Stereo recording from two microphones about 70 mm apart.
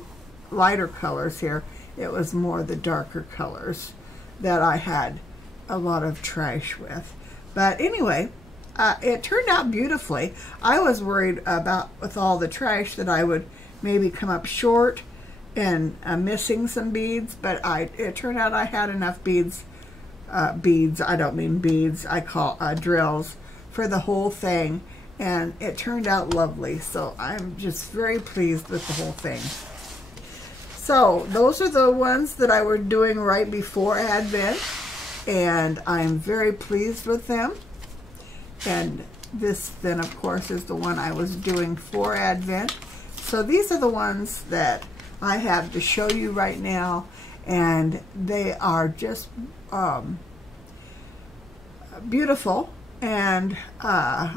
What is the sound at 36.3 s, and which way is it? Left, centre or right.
Speech, left.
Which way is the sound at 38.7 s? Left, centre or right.
Left.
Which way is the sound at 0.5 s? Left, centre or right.
Left.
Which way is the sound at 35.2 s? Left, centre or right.
Left.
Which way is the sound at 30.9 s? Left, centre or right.
Left.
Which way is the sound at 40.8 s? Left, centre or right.
Left.